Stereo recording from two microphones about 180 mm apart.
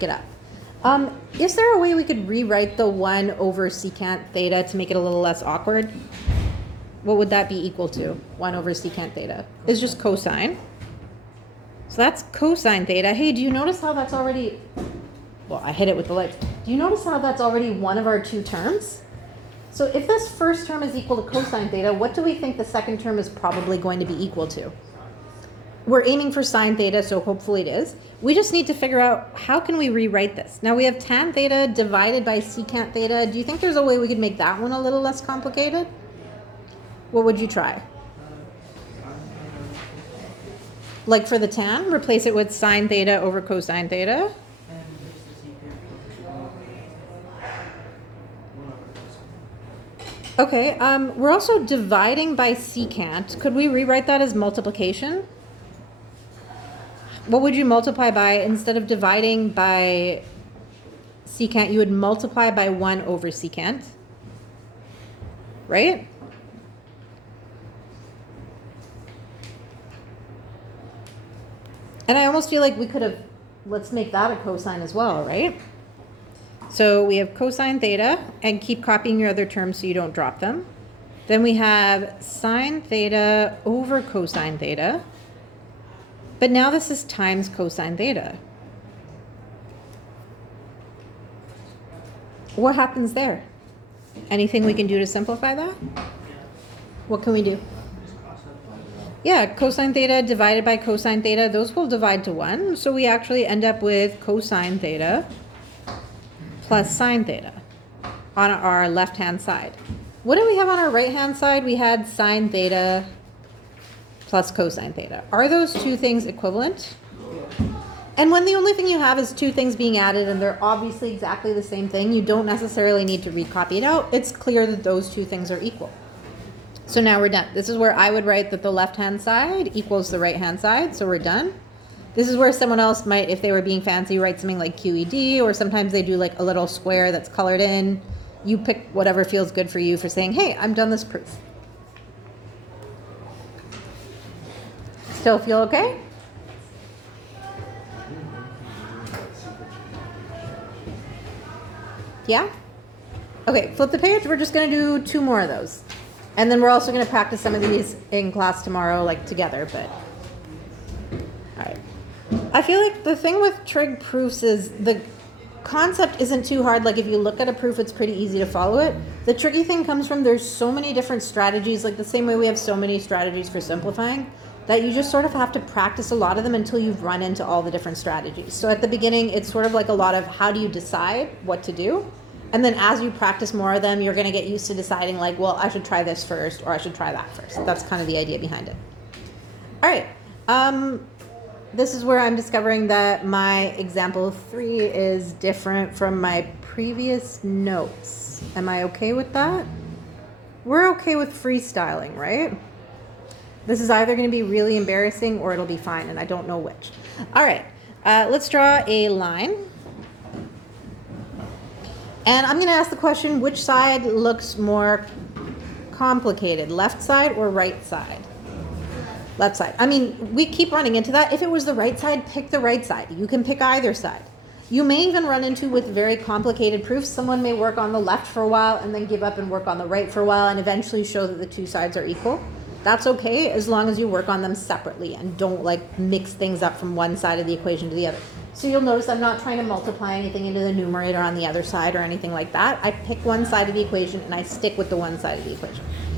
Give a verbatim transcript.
it up. Um, is there a way we could rewrite the one over secant theta to make it a little less awkward? What would that be equal to? one over secant theta is just cosine. So that's cosine theta. Hey, do you notice how that's already, well, I hit it with the lights. Do you notice how that's already one of our two terms? So if this first term is equal to cosine theta, what do we think the second term is probably going to be equal to? We're aiming for sine theta, so hopefully it is. We just need to figure out how can we rewrite this. Now we have tan theta divided by secant theta. Do you think there's a way we could make that one a little less complicated? What would you try? Like for the tan, replace it with sine theta over cosine theta. Okay, um, we're also dividing by secant. Could we rewrite that as multiplication? What would you multiply by? Instead of dividing by secant, you would multiply by one over secant, right? And I almost feel like we could have, let's make that a cosine as well, right? So we have cosine theta, and keep copying your other terms so you don't drop them. Then we have sine theta over cosine theta. But now this is times cosine theta. What happens there? Anything we can do to simplify that? What can we do? Yeah, cosine theta divided by cosine theta, those will divide to one. So we actually end up with cosine theta plus sine theta on our left-hand side. What do we have on our right-hand side? We had sine theta plus cosine theta. Are those two things equivalent? And when the only thing you have is two things being added and they're obviously exactly the same thing, you don't necessarily need to recopy it out. It's clear that those two things are equal. So now we're done. This is where I would write that the left-hand side equals the right-hand side, so we're done. This is where someone else might, if they were being fancy, write something like Q E D, or sometimes they do like a little square that's colored in. You pick whatever feels good for you for saying, hey, I'm done this proof. Still feel okay? Yeah? Okay, flip the page. We're just going to do two more of those. And then we're also going to practice some of these in class tomorrow, like together, but all right. I feel like the thing with trig proofs is the concept isn't too hard. Like if you look at a proof, it's pretty easy to follow it. The tricky thing comes from there's so many different strategies, like the same way we have so many strategies for simplifying, that you just sort of have to practice a lot of them until you've run into all the different strategies. So at the beginning, it's sort of like a lot of how do you decide what to do? And then as you practice more of them, you're going to get used to deciding like, well, I should try this first or I should try that first. That's kind of the idea behind it. All right. Um, this is where I'm discovering that my example three is different from my previous notes. Am I okay with that? We're okay with freestyling, right? This is either going to be really embarrassing or it'll be fine, and I don't know which. All right. Uh, let's draw a line. And I'm going to ask the question, which side looks more complicated, left side or right side? Left side. I mean, we keep running into that. If it was the right side, pick the right side. You can pick either side. You may even run into with very complicated proofs. Someone may work on the left for a while and then give up and work on the right for a while and eventually show that the two sides are equal. That's okay as long as you work on them separately and don't like mix things up from one side of the equation to the other. So you'll notice I'm not trying to multiply anything into the numerator on the other side or anything like that. I pick one side of the equation and I stick with the one side of the equation.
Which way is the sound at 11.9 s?
35° left (ahead or behind).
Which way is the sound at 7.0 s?
30° left (ahead or behind).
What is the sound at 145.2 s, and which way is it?
A woman's voice, 20° left (ahead or behind).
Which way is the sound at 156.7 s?
15° left (ahead or behind).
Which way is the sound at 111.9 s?
30° left (ahead or behind).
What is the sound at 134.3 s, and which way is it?
A woman's voice, 25° left (ahead or behind).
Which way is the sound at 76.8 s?
35° left (ahead or behind).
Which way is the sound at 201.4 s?
15° left (ahead or behind).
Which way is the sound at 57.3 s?
30° left (ahead or behind).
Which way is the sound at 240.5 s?
20° left (ahead or behind).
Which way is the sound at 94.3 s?
35° left (ahead or behind).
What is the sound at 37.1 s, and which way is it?
A woman's voice, 20° left (ahead or behind).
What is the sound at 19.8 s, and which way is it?
A woman's voice, 25° left (ahead or behind).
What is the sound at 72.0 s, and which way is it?
A woman's voice, 30° left (ahead or behind).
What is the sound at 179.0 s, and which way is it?
A woman's voice, 20° left (ahead or behind).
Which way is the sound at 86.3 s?
30° left (ahead or behind).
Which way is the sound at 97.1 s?
25° left (ahead or behind).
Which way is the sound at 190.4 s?
20° left (ahead or behind).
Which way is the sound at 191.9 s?
15° left (ahead or behind).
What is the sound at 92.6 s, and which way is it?
A woman's voice, 25° left (ahead or behind).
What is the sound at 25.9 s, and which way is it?
A woman's voice, 20° left (ahead or behind).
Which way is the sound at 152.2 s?
20° left (ahead or behind).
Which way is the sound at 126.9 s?
25° left (ahead or behind).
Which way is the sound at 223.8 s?
20° left (ahead or behind).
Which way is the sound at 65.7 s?
35° left (ahead or behind).